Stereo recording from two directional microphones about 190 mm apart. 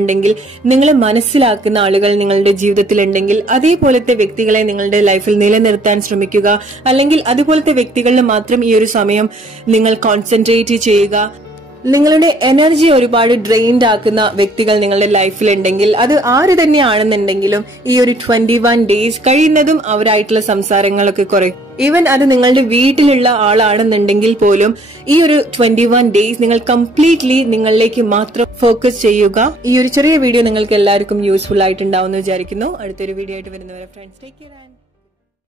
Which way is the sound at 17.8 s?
25° right (ahead or behind).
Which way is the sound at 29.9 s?
20° right (ahead or behind).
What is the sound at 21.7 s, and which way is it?
A woman's voice, 10° right (ahead or behind).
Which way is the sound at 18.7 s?
35° right (ahead or behind).